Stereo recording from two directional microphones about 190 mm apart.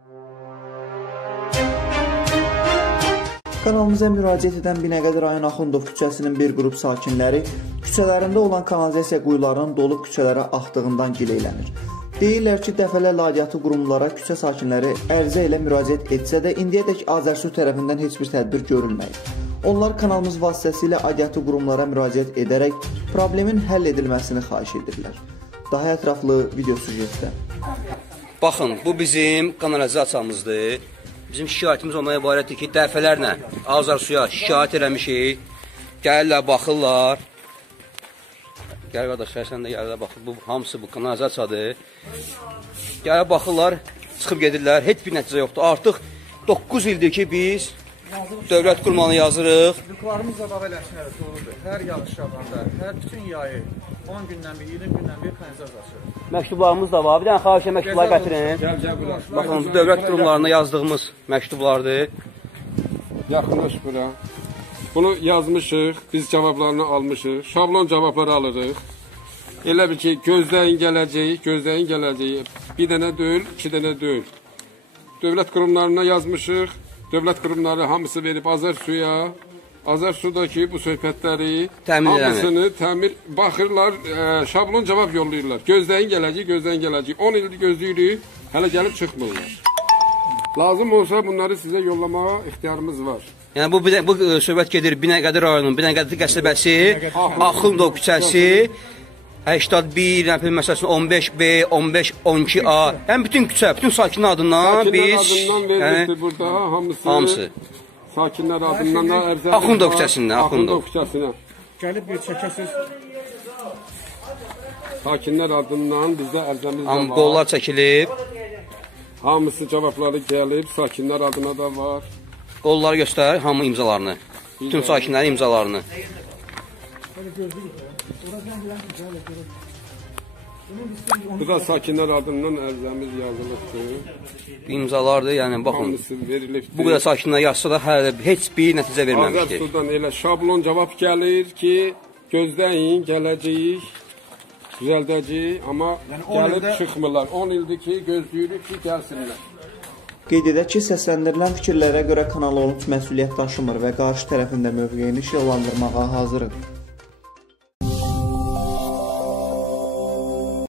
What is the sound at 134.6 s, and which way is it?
Speech, centre (ahead or behind).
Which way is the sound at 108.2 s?
40° right (ahead or behind).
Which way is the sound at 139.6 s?
45° right (ahead or behind).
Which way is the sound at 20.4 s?
25° left (ahead or behind).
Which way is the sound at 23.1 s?
25° left (ahead or behind).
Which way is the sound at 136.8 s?
Centre (ahead or behind).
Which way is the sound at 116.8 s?
Centre (ahead or behind).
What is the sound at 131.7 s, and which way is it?
A man's voice, 45° right (ahead or behind).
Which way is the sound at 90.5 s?
50° right (ahead or behind).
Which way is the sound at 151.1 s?
25° left (ahead or behind).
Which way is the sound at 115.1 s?
45° right (ahead or behind).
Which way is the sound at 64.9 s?
45° right (ahead or behind).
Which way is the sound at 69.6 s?
50° right (ahead or behind).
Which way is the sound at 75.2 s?
55° right (ahead or behind).